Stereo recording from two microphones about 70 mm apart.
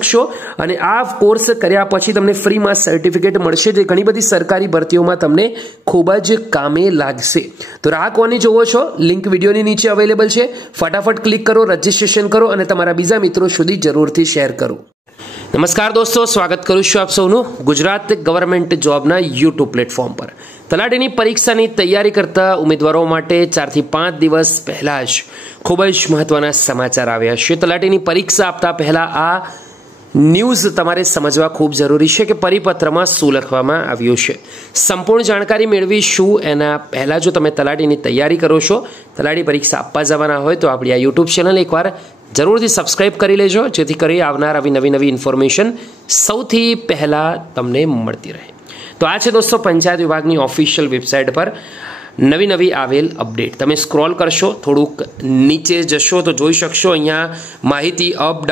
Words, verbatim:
અને આ કોર્સ કર્યા પછી તમને ફ્રીમાં સર્ટિફિકેટ મળશે જે ઘણી બધી સરકારી ભરતીઓમાં તમને ખૂબ જ કામે લાગશે. તો રાહ કોની જોવો છો? લિંક વિડીયોની નીચે અવેલેબલ છે. ફટાફટ ક્લિક કરો, રજીસ્ટ્રેશન કરો અને તમારા બીજા મિત્રો સુધી જરૂરથી શેર કરો. નમસ્કાર દોસ્તો, સ્વાગત કરું છું આપ સૌનું ગુજરાત ગવર્મેન્ટ જોબના યુટ્યુબ પ્લેટફોર્મ પર. તલાટીની પરીક્ષાની તૈયારી કરતા ઉમેદવારો માટે ચારથી પાંચ દિવસ પહેલા જ ખૂબ જ મહત્વના સમાચાર આવ્યા છે. તલાટીની પરીક્ષા આપતા પહેલા આ ન્યૂઝ તમારે સમજવા ખૂબ જરૂરી છે કે પરિપત્રમાં શું લખવામાં આવ્યું છે. સંપૂર્ણ જાણકારી મેળવીશું એના પહેલાં જો તમે તલાટીની તૈયારી કરો છો, તલાટી પરીક્ષા આપવા જવાના હોય તો આપણી આ યુટ્યુબ ચેનલ એકવાર જરૂરથી સબસ્ક્રાઇબ કરી લેજો, જેથી કરી આવનાર આવી નવી નવી ઇન્ફોર્મેશન સૌથી પહેલાં તમને મળતી રહે. તો આ છે દોસ્તો પંચાયત વિભાગની ઓફિશિયલ વેબસાઇટ પર નવી નવી આવેલ અપડેટ. તમે સ્ક્રોલ કરશો, થોડુંક નીચે જશો તો જોઈ શકશો અહીંયા માહિતી અપ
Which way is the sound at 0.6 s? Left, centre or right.
Right.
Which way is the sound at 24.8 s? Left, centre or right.
Centre.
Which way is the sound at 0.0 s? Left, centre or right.
Centre.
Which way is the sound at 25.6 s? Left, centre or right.
Right.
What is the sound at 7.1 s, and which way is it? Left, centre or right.
Speech, right.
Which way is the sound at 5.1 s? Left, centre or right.
Right.